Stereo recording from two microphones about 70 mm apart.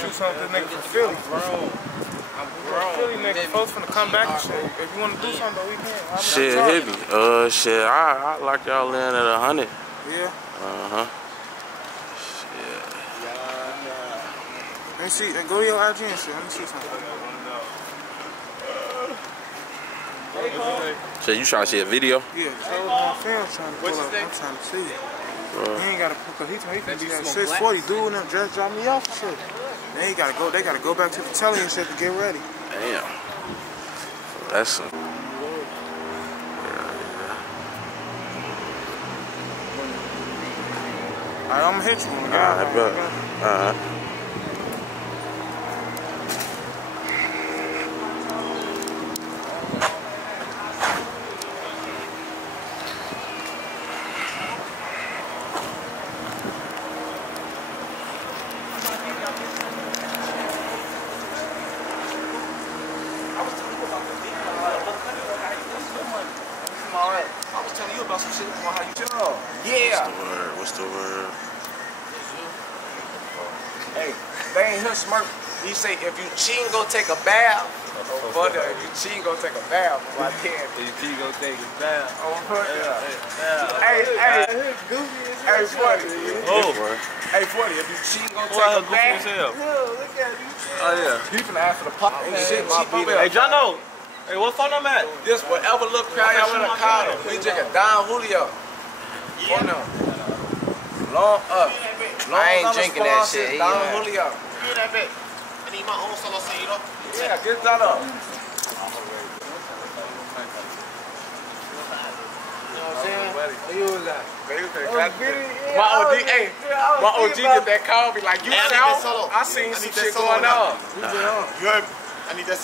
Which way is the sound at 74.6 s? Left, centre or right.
Right.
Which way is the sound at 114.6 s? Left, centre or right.
Centre.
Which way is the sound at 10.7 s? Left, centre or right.
Centre.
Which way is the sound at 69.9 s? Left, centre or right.
Centre.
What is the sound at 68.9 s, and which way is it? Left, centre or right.
Speech, right.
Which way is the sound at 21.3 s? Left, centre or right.
Right.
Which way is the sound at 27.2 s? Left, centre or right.
Left.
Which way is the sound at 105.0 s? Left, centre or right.
Right.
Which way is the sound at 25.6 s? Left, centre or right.
Left.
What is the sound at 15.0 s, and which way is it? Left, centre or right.
Speech, left.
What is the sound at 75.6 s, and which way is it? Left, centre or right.
Speech, centre.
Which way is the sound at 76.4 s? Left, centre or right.
Centre.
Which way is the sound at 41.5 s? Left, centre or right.
Left.